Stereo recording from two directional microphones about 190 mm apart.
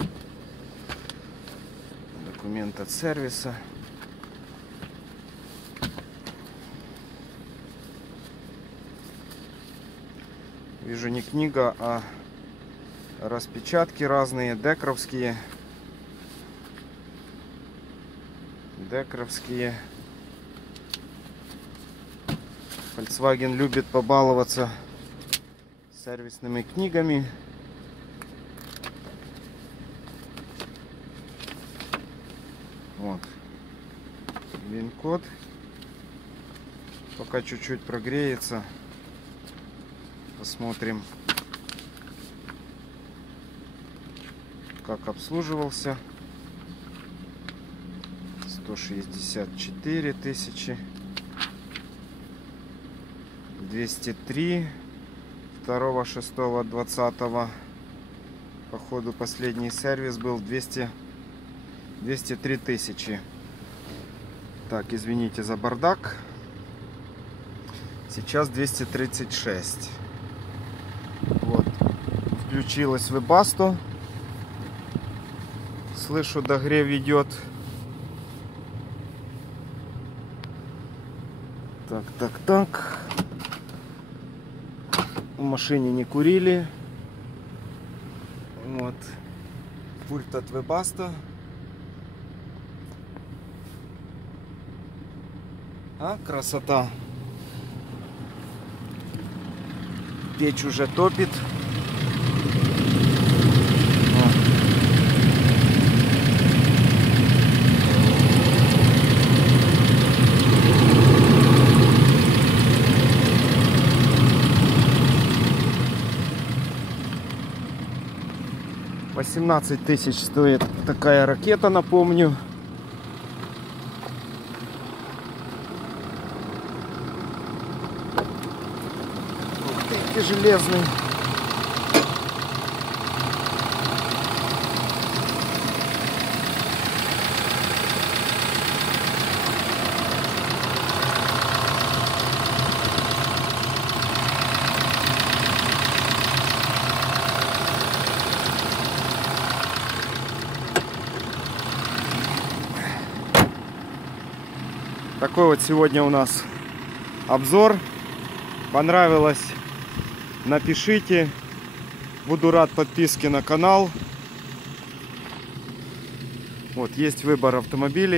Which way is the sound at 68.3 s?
15° left (ahead or behind).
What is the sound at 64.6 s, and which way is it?
Speech, 10° left (ahead or behind).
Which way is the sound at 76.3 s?
Centre (ahead or behind).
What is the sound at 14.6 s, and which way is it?
Speech, centre (ahead or behind).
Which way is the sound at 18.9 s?
5° left (ahead or behind).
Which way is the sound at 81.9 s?
25° left (ahead or behind).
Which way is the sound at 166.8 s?
10° right (ahead or behind).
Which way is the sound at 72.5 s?
15° left (ahead or behind).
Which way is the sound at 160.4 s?
Centre (ahead or behind).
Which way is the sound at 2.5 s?
15° left (ahead or behind).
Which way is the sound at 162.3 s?
Centre (ahead or behind).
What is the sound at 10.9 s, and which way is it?
Speech, 15° left (ahead or behind).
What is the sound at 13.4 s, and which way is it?
Speech, 15° left (ahead or behind).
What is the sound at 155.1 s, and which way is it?
Speech, 5° right (ahead or behind).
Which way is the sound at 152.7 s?
10° right (ahead or behind).